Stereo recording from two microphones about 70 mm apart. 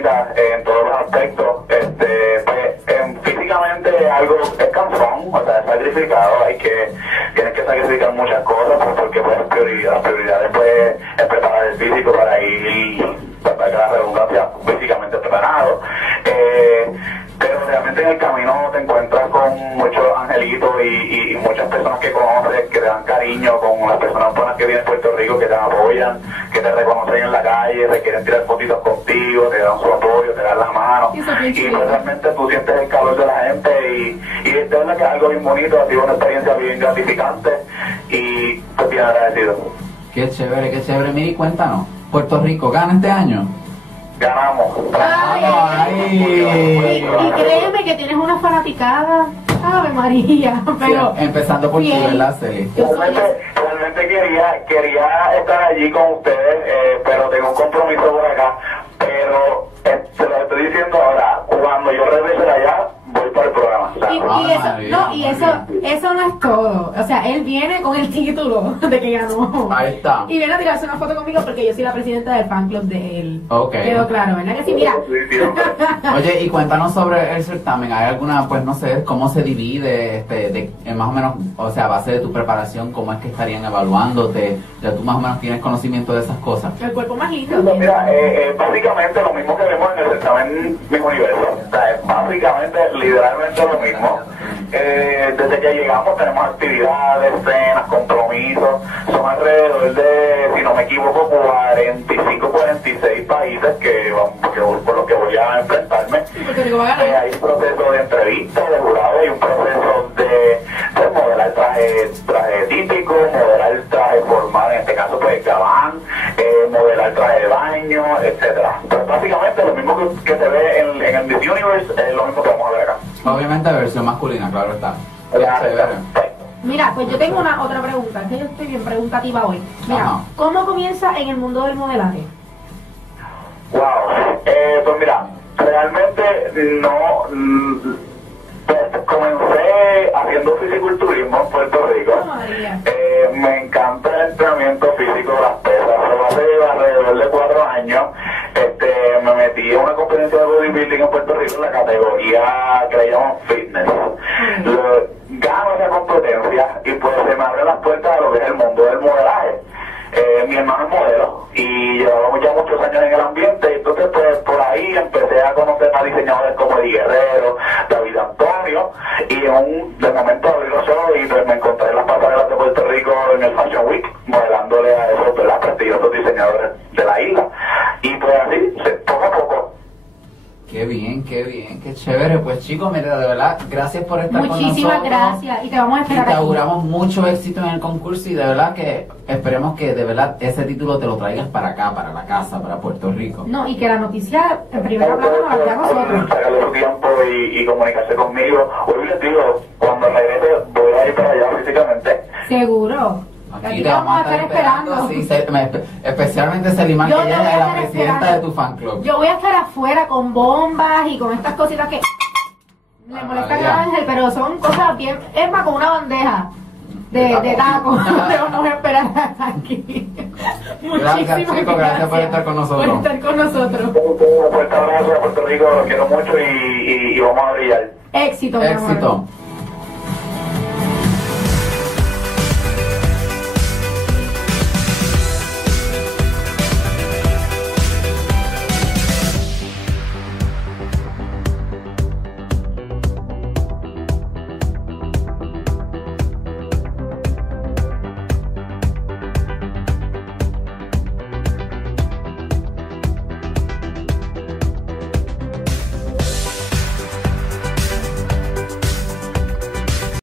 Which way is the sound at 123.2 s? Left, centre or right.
Centre.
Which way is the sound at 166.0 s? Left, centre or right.
Centre.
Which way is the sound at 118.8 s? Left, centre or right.
Left.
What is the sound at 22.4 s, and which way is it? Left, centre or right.
Radio, centre.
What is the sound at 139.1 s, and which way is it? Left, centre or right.
Radio, centre.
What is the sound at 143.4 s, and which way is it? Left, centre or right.
Music, centre.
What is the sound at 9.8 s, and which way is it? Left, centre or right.
Radio, centre.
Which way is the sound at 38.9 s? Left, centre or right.
Centre.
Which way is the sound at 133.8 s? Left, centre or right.
Centre.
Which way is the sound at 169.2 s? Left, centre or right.
Left.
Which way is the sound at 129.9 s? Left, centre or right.
Centre.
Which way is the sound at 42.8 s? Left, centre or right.
Centre.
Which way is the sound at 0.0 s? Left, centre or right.
Centre.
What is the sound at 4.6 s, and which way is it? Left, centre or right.
Bird, centre.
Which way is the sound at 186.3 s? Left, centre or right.
Centre.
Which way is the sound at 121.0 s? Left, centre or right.
Centre.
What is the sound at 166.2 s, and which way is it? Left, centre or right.
A man's voice, centre.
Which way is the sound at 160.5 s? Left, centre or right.
Centre.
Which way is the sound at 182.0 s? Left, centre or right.
Left.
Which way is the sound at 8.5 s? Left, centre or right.
Centre.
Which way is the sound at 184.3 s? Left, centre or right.
Left.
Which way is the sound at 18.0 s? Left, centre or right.
Centre.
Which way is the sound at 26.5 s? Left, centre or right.
Centre.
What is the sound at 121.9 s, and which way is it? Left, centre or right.
Radio, centre.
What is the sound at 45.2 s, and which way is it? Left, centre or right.
Speech, centre.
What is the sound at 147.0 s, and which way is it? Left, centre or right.
Radio, centre.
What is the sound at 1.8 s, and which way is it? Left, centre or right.
Music, centre.